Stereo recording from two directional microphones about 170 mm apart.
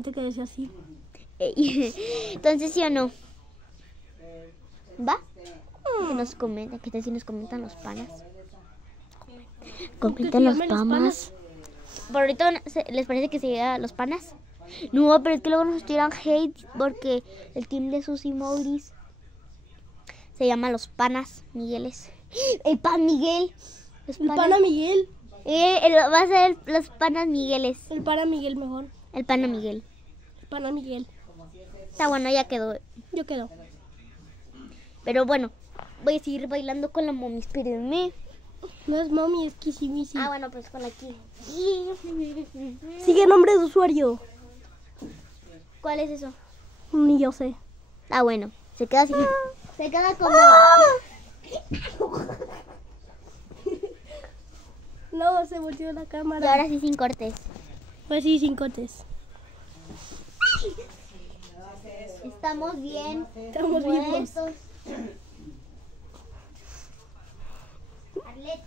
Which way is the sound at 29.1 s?
Centre (ahead or behind).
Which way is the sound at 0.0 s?
30° right (ahead or behind).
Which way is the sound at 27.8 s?
30° right (ahead or behind).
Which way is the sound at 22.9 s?
Centre (ahead or behind).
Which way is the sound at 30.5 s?
30° right (ahead or behind).